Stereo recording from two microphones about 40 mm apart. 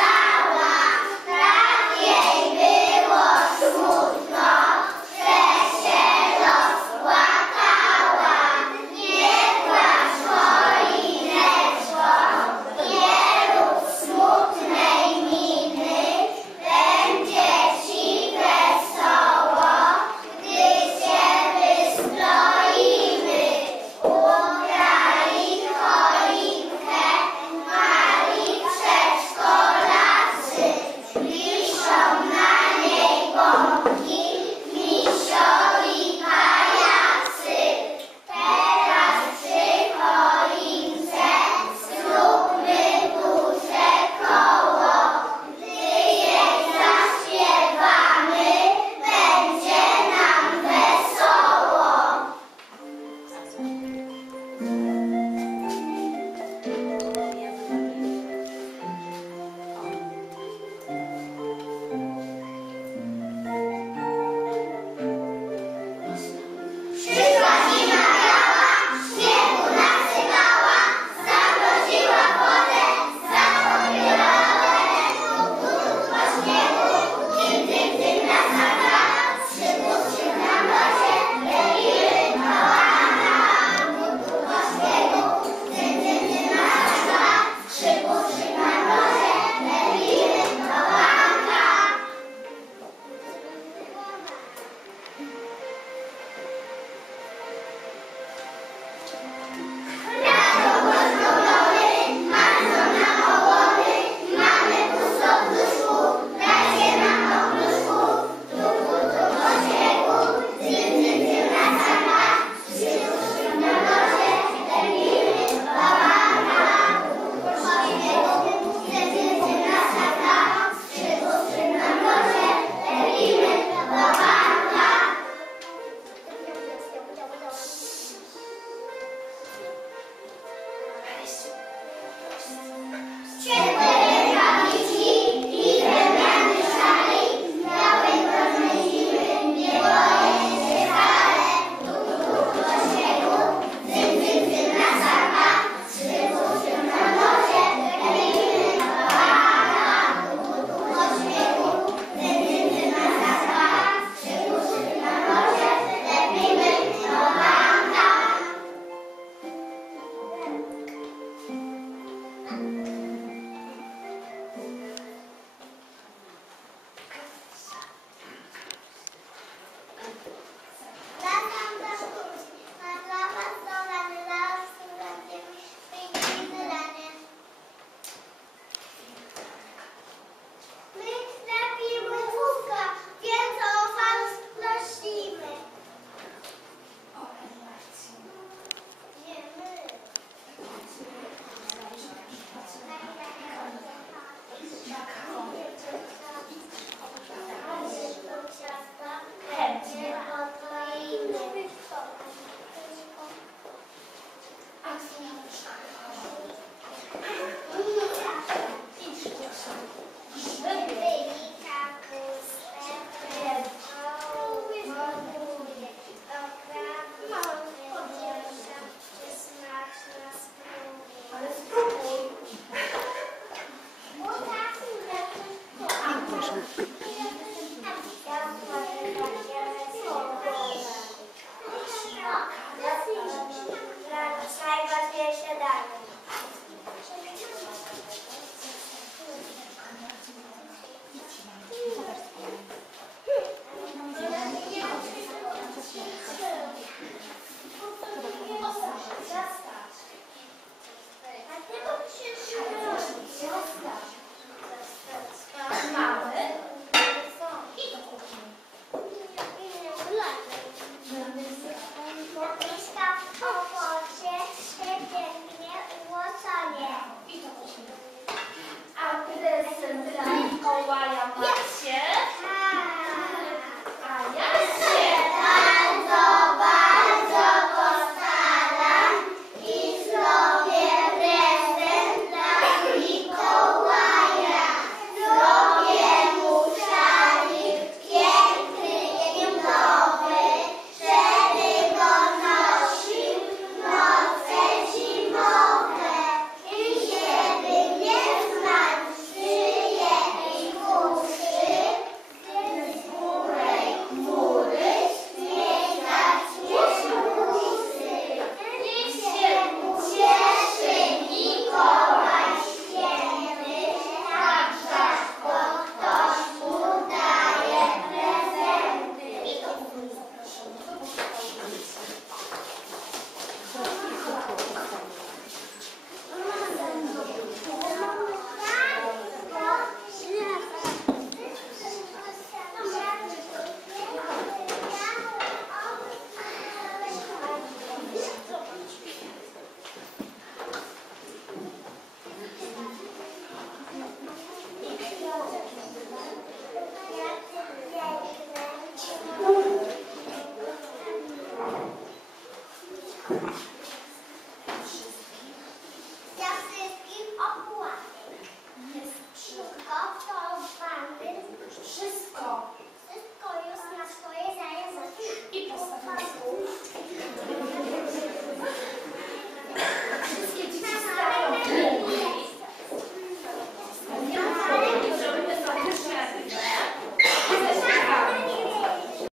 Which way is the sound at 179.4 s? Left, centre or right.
Centre.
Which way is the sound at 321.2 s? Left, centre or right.
Centre.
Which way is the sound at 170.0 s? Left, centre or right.
Centre.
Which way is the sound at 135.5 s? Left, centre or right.
Centre.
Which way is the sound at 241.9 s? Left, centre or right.
Centre.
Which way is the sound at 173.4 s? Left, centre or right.
Centre.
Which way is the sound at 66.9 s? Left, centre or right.
Centre.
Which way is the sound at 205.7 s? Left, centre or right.
Centre.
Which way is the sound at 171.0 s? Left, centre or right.
Centre.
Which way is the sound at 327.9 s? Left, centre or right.
Centre.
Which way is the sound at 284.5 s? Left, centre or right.
Centre.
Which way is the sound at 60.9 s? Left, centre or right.
Centre.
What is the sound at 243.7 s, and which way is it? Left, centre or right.
Children playing, centre.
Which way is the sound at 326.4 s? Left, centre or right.
Centre.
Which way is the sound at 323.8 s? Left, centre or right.
Centre.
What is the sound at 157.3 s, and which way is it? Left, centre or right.
Music, centre.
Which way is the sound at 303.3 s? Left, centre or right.
Centre.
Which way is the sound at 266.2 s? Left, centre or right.
Centre.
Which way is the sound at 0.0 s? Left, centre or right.
Centre.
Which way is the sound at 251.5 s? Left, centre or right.
Centre.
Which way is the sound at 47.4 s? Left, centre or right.
Centre.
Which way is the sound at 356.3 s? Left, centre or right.
Centre.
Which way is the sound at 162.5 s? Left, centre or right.
Centre.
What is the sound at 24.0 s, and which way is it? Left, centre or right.
Child singing, centre.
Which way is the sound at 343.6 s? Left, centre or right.
Centre.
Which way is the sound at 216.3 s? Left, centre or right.
Centre.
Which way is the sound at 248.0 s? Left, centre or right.
Centre.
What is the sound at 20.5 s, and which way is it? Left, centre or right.
Child singing, centre.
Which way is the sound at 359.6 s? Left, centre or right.
Centre.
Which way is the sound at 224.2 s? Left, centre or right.
Centre.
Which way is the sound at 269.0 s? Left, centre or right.
Centre.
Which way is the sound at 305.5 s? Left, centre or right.
Centre.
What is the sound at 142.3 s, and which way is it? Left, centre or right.
Children playing, centre.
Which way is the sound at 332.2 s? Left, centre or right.
Centre.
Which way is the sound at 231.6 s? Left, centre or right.
Centre.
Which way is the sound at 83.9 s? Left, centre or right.
Centre.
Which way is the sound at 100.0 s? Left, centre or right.
Centre.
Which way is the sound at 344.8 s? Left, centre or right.
Centre.